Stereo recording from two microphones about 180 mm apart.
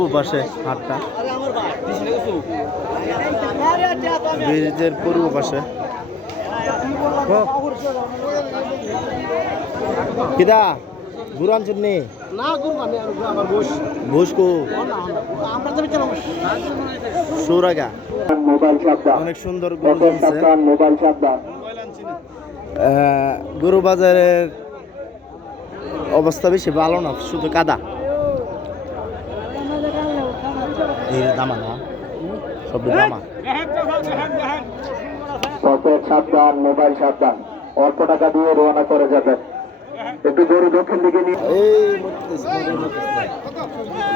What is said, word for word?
পাশে হাটটা ব্রিজের পূর্ব পাশে কিদা গুরান চুন্নি না গুরু আমি আমার বস বস কো আমরা তো কেন সুরাগা মোবাইল শব্দ অনেক সুন্দর গরু জমছে মোবাইল শব্দ গরু বাজারের অবস্থা বেশি ভালো না, শুধু কাদা। এই দামা না সব দামা সাবধান, মোবাইল সাবধান, অল্প টাকা দিয়ে রওনা করে যাবেন। একটু গরু দক্ষিণ দিকে নিয়ে এই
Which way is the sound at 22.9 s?
50° left (ahead or behind).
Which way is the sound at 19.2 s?
45° left (ahead or behind).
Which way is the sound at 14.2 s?
50° left (ahead or behind).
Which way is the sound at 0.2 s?
30° left (ahead or behind).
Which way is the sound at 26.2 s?
20° left (ahead or behind).